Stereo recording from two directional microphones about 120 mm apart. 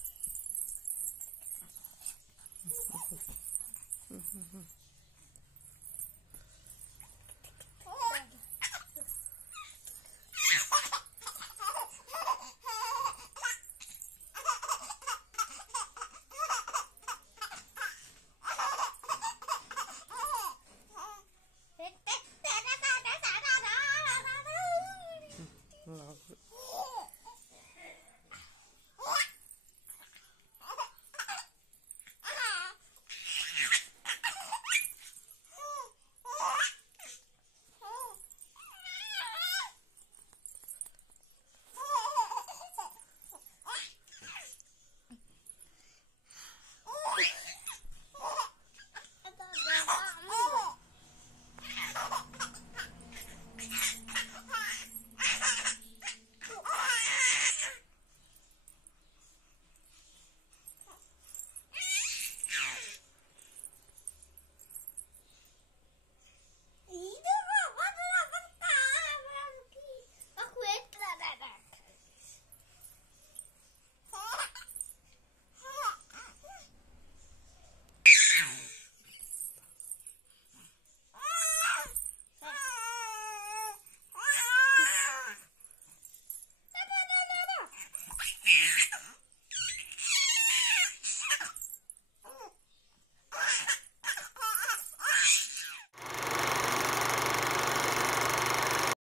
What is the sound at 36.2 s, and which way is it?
Laughter, 5° left (ahead or behind).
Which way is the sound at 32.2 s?
15° left (ahead or behind).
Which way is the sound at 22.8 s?
30° left (ahead or behind).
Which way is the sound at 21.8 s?
30° left (ahead or behind).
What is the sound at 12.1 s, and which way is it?
Laughter, 5° left (ahead or behind).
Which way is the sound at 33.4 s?
25° left (ahead or behind).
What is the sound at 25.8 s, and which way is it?
Music, 20° right (ahead or behind).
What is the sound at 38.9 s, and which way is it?
Dog, 15° left (ahead or behind).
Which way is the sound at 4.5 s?
15° right (ahead or behind).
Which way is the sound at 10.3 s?
15° left (ahead or behind).